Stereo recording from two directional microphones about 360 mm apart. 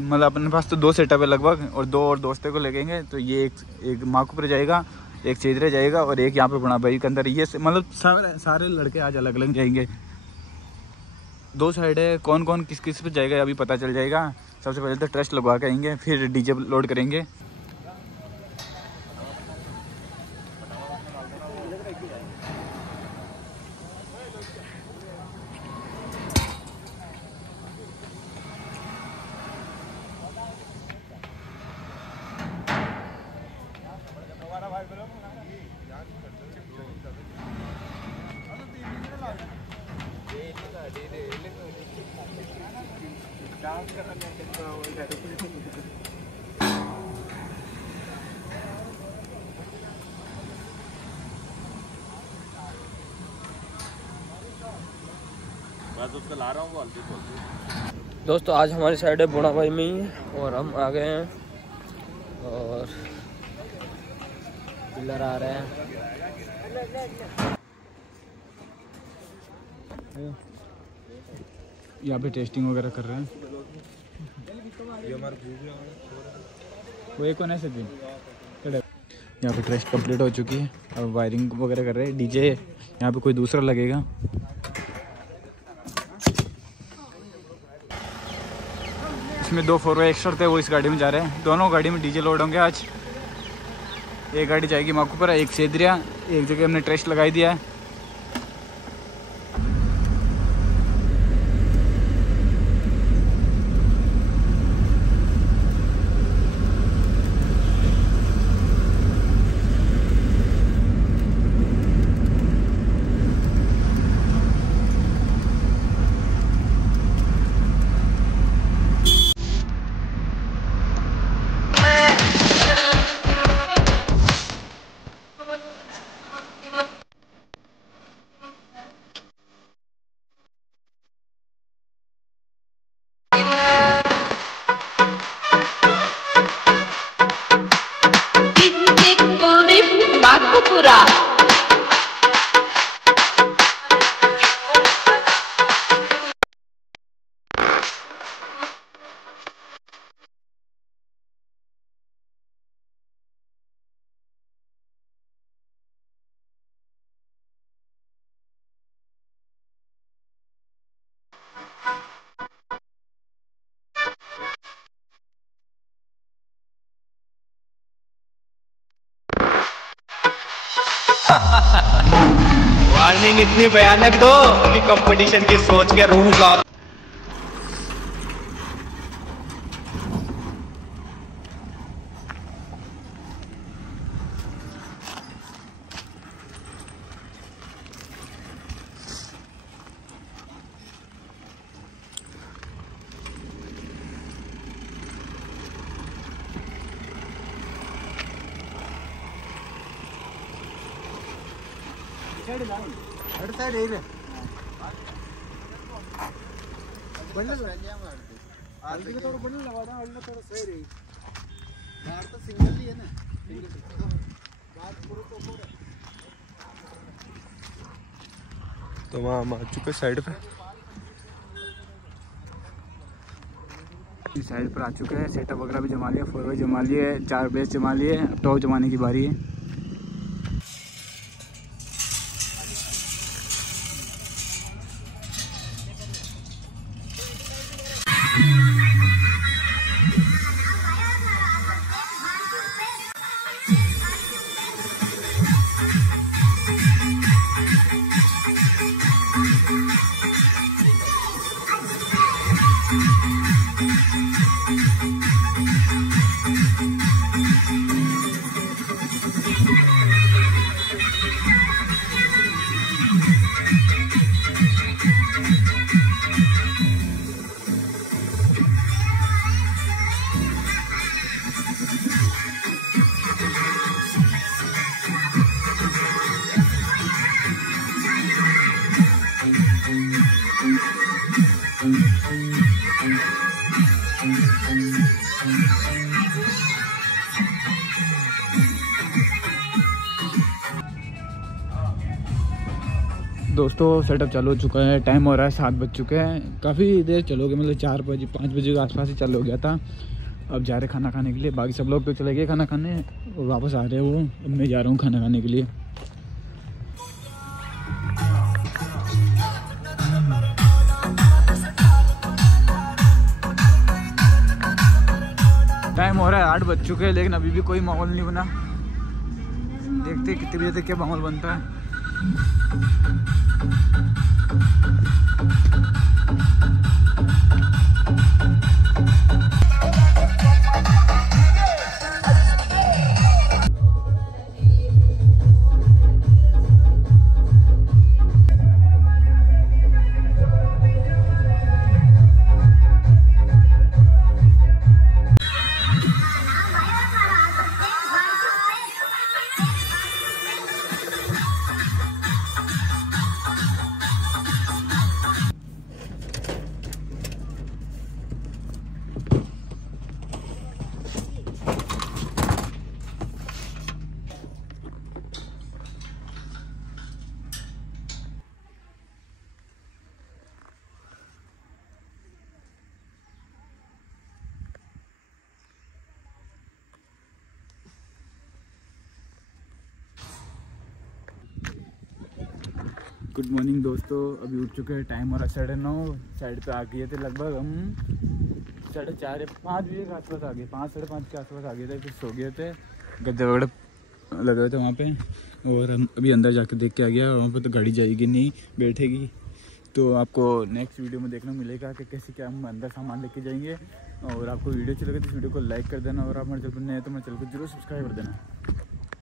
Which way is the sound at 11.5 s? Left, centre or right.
Centre.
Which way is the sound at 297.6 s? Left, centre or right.
Centre.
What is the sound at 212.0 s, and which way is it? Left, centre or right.
Speech, left.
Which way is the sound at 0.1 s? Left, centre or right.
Centre.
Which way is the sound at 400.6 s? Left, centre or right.
Centre.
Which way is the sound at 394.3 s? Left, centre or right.
Centre.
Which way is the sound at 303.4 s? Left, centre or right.
Right.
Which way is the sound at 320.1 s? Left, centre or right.
Centre.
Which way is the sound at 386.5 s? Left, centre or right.
Centre.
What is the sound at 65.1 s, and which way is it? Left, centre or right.
A man's voice, centre.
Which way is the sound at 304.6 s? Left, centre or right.
Centre.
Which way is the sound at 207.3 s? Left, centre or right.
Centre.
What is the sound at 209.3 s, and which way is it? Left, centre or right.
Speech, centre.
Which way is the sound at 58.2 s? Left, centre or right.
Centre.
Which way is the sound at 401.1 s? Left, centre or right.
Centre.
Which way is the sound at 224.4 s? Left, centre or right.
Centre.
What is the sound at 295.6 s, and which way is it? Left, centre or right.
A man's voice, centre.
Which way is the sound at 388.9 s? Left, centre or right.
Centre.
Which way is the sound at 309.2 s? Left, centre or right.
Centre.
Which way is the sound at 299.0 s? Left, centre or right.
Centre.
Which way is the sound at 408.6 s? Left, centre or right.
Centre.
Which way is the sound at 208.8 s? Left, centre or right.
Centre.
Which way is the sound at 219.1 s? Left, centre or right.
Centre.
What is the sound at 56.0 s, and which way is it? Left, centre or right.
Speech, centre.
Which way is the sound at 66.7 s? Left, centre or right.
Centre.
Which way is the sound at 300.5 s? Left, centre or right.
Centre.